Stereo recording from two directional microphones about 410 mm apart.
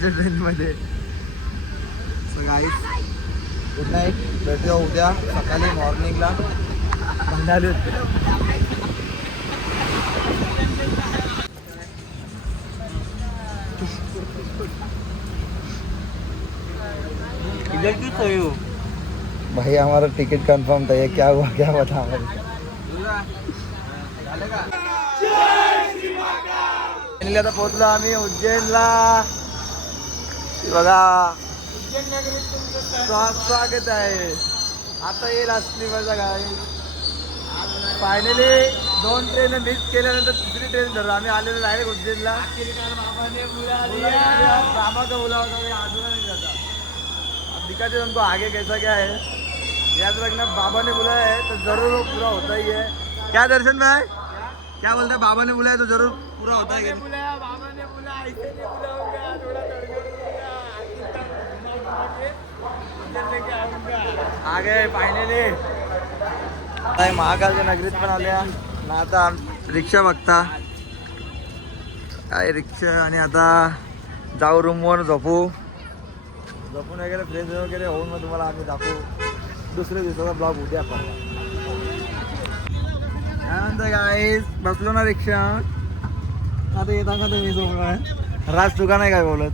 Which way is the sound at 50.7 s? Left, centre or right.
Centre.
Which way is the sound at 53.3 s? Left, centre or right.
Centre.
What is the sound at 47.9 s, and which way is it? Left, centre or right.
Speech, centre.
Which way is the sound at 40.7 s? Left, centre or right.
Centre.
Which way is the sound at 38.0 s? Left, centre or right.
Centre.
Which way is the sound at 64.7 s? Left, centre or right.
Centre.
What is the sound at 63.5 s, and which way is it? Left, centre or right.
Vehicle, centre.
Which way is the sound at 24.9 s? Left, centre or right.
Centre.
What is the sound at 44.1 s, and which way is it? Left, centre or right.
Speech, centre.